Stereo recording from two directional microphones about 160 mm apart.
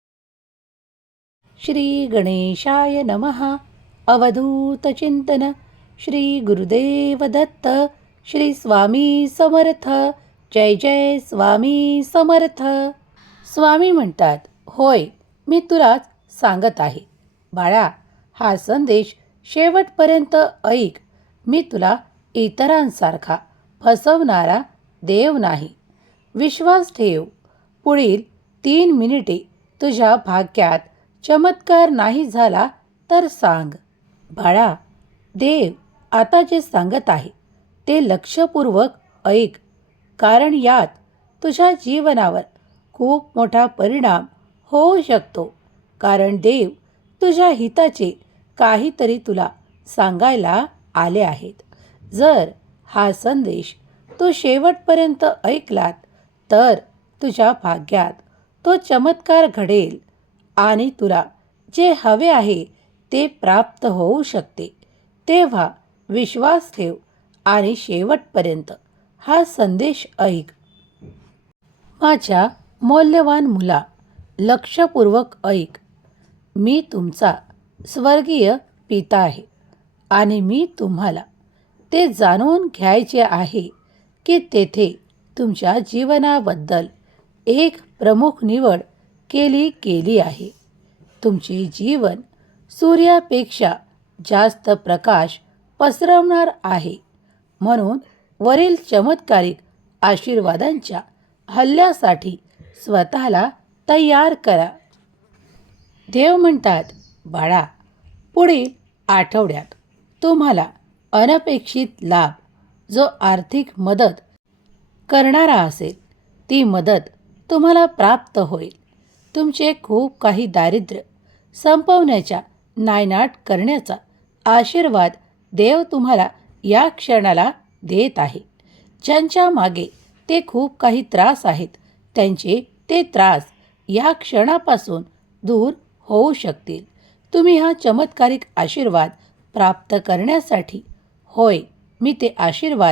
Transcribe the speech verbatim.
श्री गणेशाय नमः. अवधूत चिंतन. श्री गुरुदेव दत्त. श्री स्वामी समर्थ. जय जय स्वामी समर्थ. स्वामी म्हणतात, होय मी तुलाच सांगत आहे बाळा, हा संदेश शेवटपर्यंत ऐक. मी तुला इतरांसारखा फसवणारा देव नाही. विश्वास ठेव, पुढील तीन मिनिटे तुझ्या भाग्यात चमत्कार नाही झाला तर सांग. बाळा, देव आता जे सांगत आहे ते लक्षपूर्वक ऐक, कारण यात तुझ्या जीवनावर खूप मोठा परिणाम होऊ शकतो. कारण देव तुझ्या हिताचे काहीतरी तुला सांगायला आले आहेत. जर हा संदेश तू शेवटपर्यंत ऐकलात तर तुझ्या भाग्यात तो चमत्कार घडेल आणि तुला जे हवे आहे ते प्राप्त होऊ शकते. तेव्हा विश्वास ठेव आणि शेवटपर्यंत हा संदेश ऐक. माझ्या मौल्यवान मुला, लक्षपूर्वक ऐक. मी तुमचा स्वर्गीय पिता आहे आणि मी तुम्हाला ते जाणून घ्यायचे आहे की तेथे तुमच्या जीवनाबद्दल एक प्रमुख निवड केली गेली आहे. तुमचे जीवन सूर्यापेक्षा जास्त प्रकाश पसरवणार आहे. म्हणून वरील चमत्कारिक आशीर्वादांच्या हल्ल्यासाठी स्वतःला तयार करा. देव म्हणतात, बाळा, पुढील आठवड्यात तुम्हाला अनपेक्षित लाभ, जो आर्थिक मदत करणारा असेल, ती मदत तुम्हाला प्राप्त होईल. तुमचे खूप काही दारिद्र्य संपवण्याच्या नायनाट करण्याचा आशीर्वाद देव तुम्हाला या क्षणाला देत आहे. ज्यांच्या मागे ते खूप काही त्रास आहेत, त्यांचे ते त्रास या क्षणापासून दूर होऊ शकतील. तुम्ही हा चमत्कारिक आशीर्वाद प्राप्त करण्यासाठी, होय मी ते आशीर्वाद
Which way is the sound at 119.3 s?
35° right (ahead or behind).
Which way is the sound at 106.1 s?
35° right (ahead or behind).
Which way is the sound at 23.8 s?
30° right (ahead or behind).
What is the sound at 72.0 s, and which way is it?
A woman's voice, 35° right (ahead or behind).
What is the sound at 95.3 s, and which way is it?
A woman's voice, 35° right (ahead or behind).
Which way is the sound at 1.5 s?
35° right (ahead or behind).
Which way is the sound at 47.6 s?
35° right (ahead or behind).